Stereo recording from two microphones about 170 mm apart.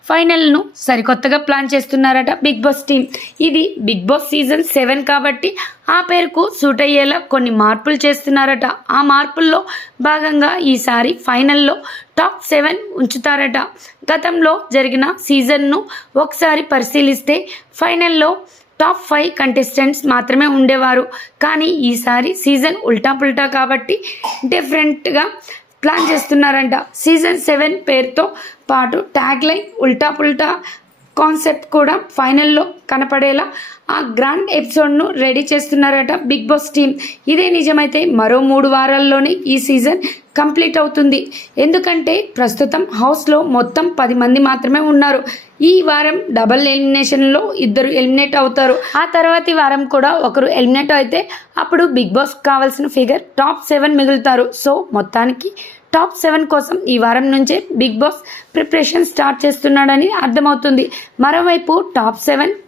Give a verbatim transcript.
ఫైనల్ను సరికొత్తగా ప్లాన్ చేస్తున్నారట big boss team. ఇది బిగ్ బాస్ సీజన్ సెవెన్ కాబట్టి ఆ పేరుకు సూట్ అయ్యేలా కొన్ని మార్పులు చేస్తున్నారట. ఆ మార్పుల్లో భాగంగా ఈసారి ఫైనల్లో టాప్ సెవెన్ ఉంచుతారట. గతంలో జరిగిన సీజన్ను ఒకసారి పరిశీలిస్తే ఫైనల్లో టాప్ ఫైవ్ కంటెస్టెంట్స్ మాత్రమే ఉండేవారు. కానీ ఈసారి సీజన్ ఉల్టా పుల్టా కాబట్టి డిఫరెంట్గా ప్లాన్ చేస్తున్నారంట. సీజన్ సెవెన్ పేరుతో పాటు ట్యాగ్ లైన్ ఉల్టా పుల్టా కాన్సెప్ట్ కూడా ఫైనల్లో కనపడేలా ఆ గ్రాండ్ ఎపిసోడ్ను రెడీ చేస్తున్నారట బిగ్ బాస్ టీం. ఇదే నిజమైతే మరో మూడు వారాల్లోనే ఈ సీజన్ కంప్లీట్ అవుతుంది. ఎందుకంటే ప్రస్తుతం హౌస్లో మొత్తం పది మంది మాత్రమే ఉన్నారు. ఈ వారం డబల్ ఎలిమినేషన్లో ఇద్దరు ఎలిమినేట్ అవుతారు. ఆ తర్వాతి వారం కూడా ఒకరు ఎలిమినేట్ అయితే అప్పుడు బిగ్ బాస్ కావాల్సిన ఫిగర్ టాప్ సెవెన్ మిగులుతారు. సో మొత్తానికి టాప్ సెవెన్ కోసం ఈ వారం నుంచే బిగ్ బాస్ ప్రిపరేషన్ స్టార్ట్ చేస్తున్నాడని అర్థమవుతుంది. మరోవైపు టాప్ సెవెన్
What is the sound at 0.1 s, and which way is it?
A woman's voice, 5° right (ahead or behind).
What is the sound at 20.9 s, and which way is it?
A woman's voice, 10° left (ahead or behind).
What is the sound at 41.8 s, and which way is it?
A woman's voice, 20° left (ahead or behind).